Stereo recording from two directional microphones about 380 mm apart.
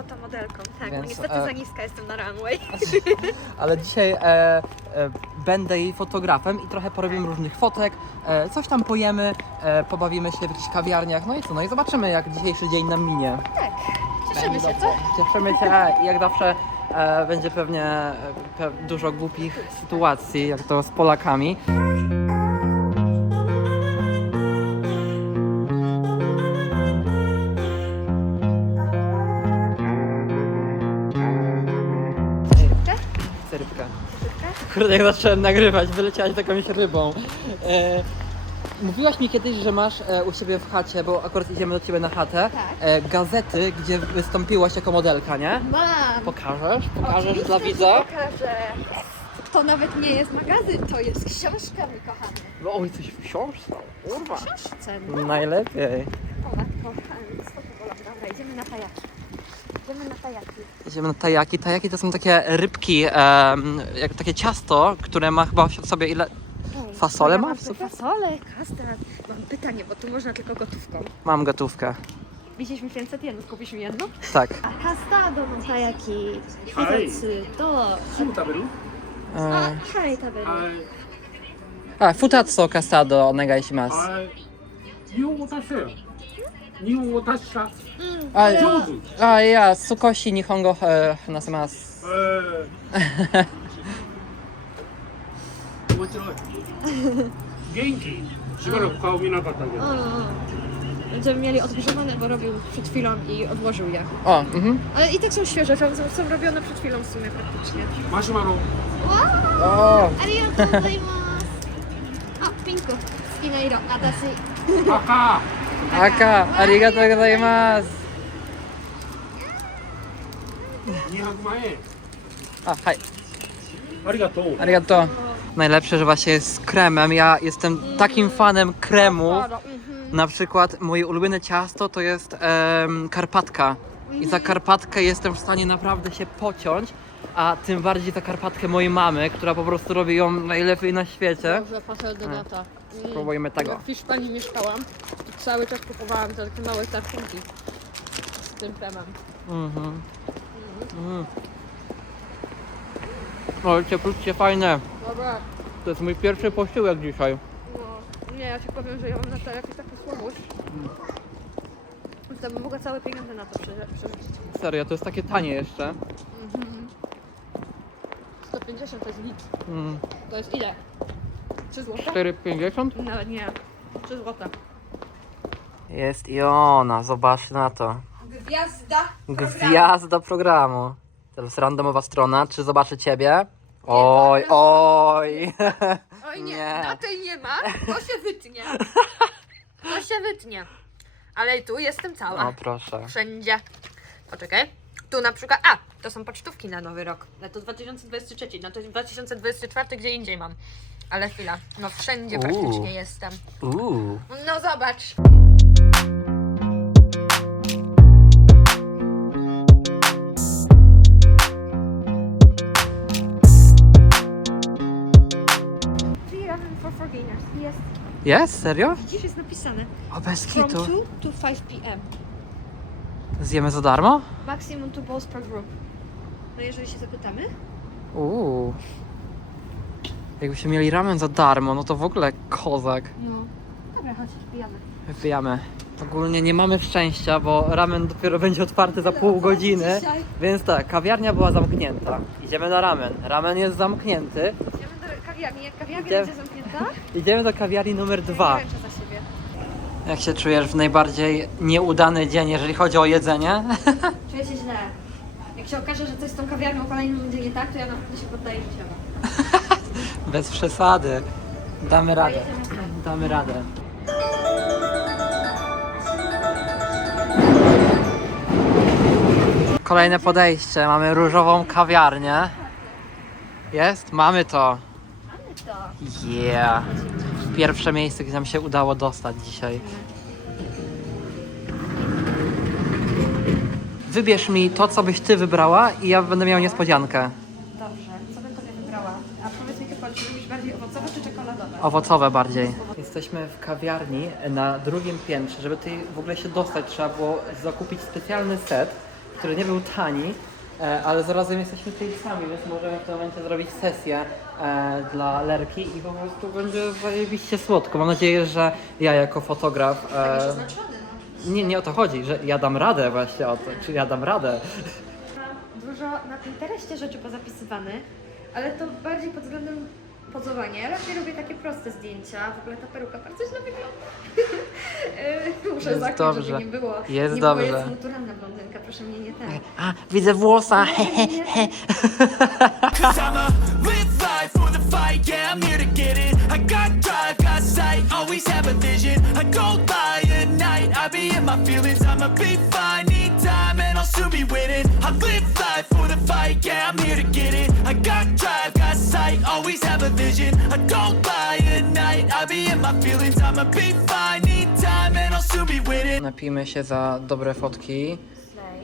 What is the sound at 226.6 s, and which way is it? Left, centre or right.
Speech, left.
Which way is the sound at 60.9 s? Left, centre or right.
Centre.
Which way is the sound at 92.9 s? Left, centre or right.
Centre.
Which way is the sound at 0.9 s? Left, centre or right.
Centre.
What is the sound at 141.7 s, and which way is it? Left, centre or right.
Speech, centre.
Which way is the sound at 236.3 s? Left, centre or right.
Right.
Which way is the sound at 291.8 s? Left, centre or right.
Centre.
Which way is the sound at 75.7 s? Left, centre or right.
Centre.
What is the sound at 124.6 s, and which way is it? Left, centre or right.
Speech, centre.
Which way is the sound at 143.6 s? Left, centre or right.
Centre.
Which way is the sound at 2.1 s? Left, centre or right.
Centre.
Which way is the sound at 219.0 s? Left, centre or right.
Left.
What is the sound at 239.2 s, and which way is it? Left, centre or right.
Speech, centre.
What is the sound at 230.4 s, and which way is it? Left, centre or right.
Speech, centre.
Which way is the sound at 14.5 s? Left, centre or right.
Centre.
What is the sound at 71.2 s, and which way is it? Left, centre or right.
Speech, centre.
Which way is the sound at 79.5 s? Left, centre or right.
Right.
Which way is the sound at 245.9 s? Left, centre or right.
Centre.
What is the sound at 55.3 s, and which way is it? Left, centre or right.
Speech, centre.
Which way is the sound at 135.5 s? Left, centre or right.
Centre.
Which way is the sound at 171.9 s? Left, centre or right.
Centre.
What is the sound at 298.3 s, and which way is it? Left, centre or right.
A woman's voice, centre.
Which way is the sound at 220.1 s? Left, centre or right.
Centre.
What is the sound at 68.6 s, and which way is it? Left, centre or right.
Speech, right.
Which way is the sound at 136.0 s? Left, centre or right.
Centre.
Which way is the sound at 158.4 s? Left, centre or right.
Centre.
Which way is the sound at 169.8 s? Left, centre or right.
Centre.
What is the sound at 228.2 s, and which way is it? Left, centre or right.
Speech, centre.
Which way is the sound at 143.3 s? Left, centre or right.
Centre.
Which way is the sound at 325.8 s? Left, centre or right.
Centre.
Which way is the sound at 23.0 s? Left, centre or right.
Centre.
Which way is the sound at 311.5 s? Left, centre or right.
Centre.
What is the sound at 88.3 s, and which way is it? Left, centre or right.
A woman's voice, centre.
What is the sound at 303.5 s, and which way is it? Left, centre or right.
A woman's voice, centre.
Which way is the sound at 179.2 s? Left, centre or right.
Centre.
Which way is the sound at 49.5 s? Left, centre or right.
Centre.